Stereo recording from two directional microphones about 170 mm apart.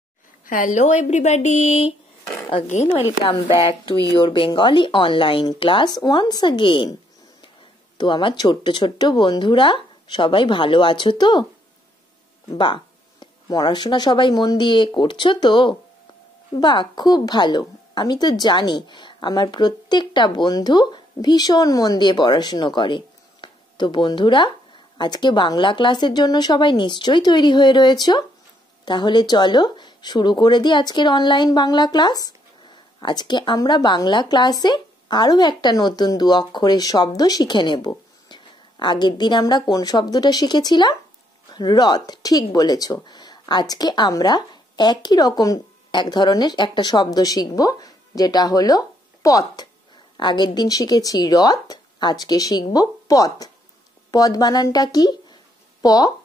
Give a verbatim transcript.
Hello everybody. Again welcome back to your Bengali online class once again. তো আমার ছোট্ট ছোট্ট বন্ধুরা সবাই ভালো আছো তো? বাহ, পড়াশোনা সবাই মন দিয়ে করছো তো? বাহ, খুব ভালো। আমি তো জানি আমার প্রত্যেকটা বন্ধু ভীষণ মন দিয়ে পড়াশোনা করে। তো বন্ধুরা, আজকে বাংলা ক্লাসের জন্য সবাই নিশ্চয়ই তৈরি হয়ে রয়েছো। তাহলে চলো শুরু করে দিই আজকের অনলাইন বাংলা ক্লাস। আজকে আমরা বাংলা ক্লাসে আরো একটা নতুন দু অক্ষরের শব্দ শিখে নেব। আগের দিন আমরা কোন শব্দটা শিখেছিলাম? রথ। ঠিক বলেছো। আজকে আমরা একই রকম এক ধরনের একটা শব্দ শিখব, যেটা হলো পথ। আগের দিন শিখেছি রথ, আজকে শিখব পথ। পথ বানানটা কি? প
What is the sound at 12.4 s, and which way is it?
Speech, 25° left (ahead or behind).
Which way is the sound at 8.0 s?
30° left (ahead or behind).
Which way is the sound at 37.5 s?
25° left (ahead or behind).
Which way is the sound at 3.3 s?
30° left (ahead or behind).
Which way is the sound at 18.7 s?
25° left (ahead or behind).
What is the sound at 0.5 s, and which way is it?
Speech, 50° left (ahead or behind).